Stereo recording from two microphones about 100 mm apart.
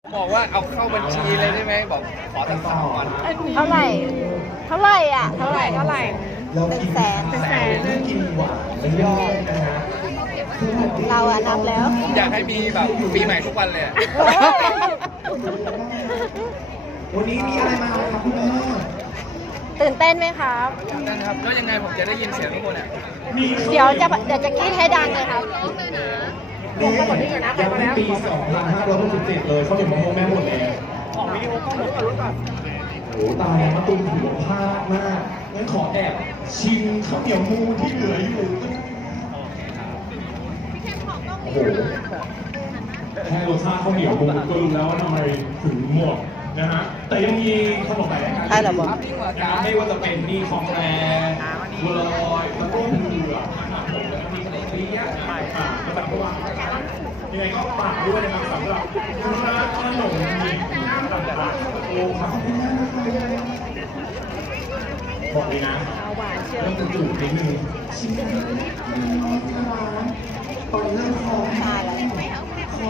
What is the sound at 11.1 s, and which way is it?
A woman's voice, 25° left (ahead or behind).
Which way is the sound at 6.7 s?
20° left (ahead or behind).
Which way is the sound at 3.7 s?
15° left (ahead or behind).